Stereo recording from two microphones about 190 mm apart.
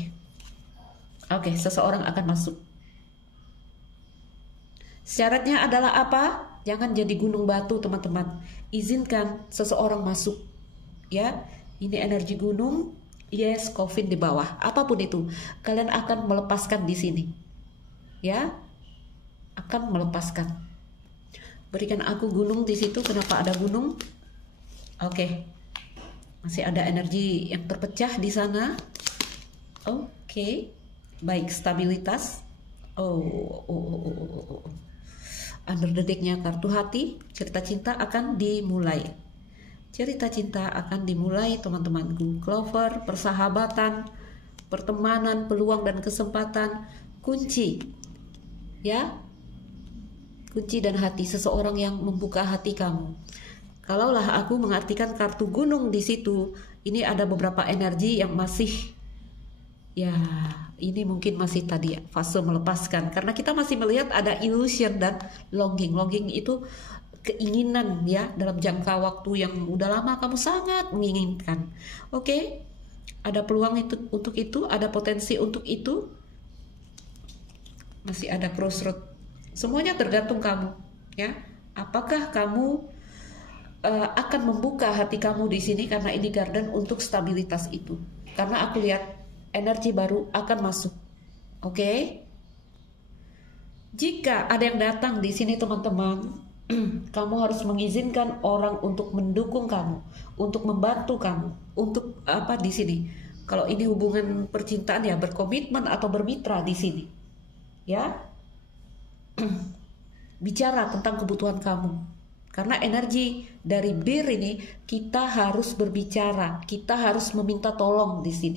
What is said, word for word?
Oke, seseorang akan masuk. Syaratnya adalah apa? Jangan jadi gunung batu, teman-teman. Izinkan seseorang masuk. Ya, ini energi gunung. Yes, coffin di bawah. Apapun itu, kalian akan melepaskan di sini. Ya, akan melepaskan. Berikan aku gunung di situ. Kenapa ada gunung? Oke, masih ada energi yang terpecah di sana. Oke, baik, stabilitas. Oh, oh, oh, oh, oh, oh. Under the deck-nya kartu hati. Cerita cinta akan dimulai. Cerita cinta akan dimulai, teman-temanku. Clover, persahabatan, pertemanan, peluang dan kesempatan, kunci. Ya, kunci dan hati, seseorang yang membuka hati kamu. Kalaulah aku mengartikan kartu gunung di situ, ini ada beberapa energi yang masih, ya, ini mungkin masih tadi ya, fase melepaskan. Karena kita masih melihat ada illusion dan longing. Longing itu keinginan ya, dalam jangka waktu yang udah lama kamu sangat menginginkan. Oke, ada peluang itu untuk itu, ada potensi untuk itu. Masih ada crossroad. Semuanya tergantung kamu ya. Apakah kamu uh, akan membuka hati kamu di sini, karena ini garden untuk stabilitas itu. Karena aku lihat energi baru akan masuk. Oke. Jika ada yang datang di sini, teman-teman, kamu harus mengizinkan orang untuk mendukung kamu, untuk membantu kamu, untuk apa di sini. Kalau ini hubungan percintaan ya, berkomitmen atau bermitra di sini. Ya. Bicara tentang kebutuhan kamu. Karena energi dari bir ini, kita harus berbicara, kita harus meminta tolong di sini.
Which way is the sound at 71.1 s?
50° left (ahead or behind).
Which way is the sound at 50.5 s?
40° left (ahead or behind).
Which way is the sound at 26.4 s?
50° left (ahead or behind).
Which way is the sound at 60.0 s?
50° left (ahead or behind).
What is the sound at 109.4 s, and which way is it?
A woman's voice, 35° left (ahead or behind).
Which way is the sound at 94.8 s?
45° left (ahead or behind).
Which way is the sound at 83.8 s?
50° left (ahead or behind).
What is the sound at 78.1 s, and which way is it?
A woman's voice, 50° left (ahead or behind).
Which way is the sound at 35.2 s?
50° left (ahead or behind).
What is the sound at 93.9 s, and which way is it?
A woman's voice, 45° left (ahead or behind).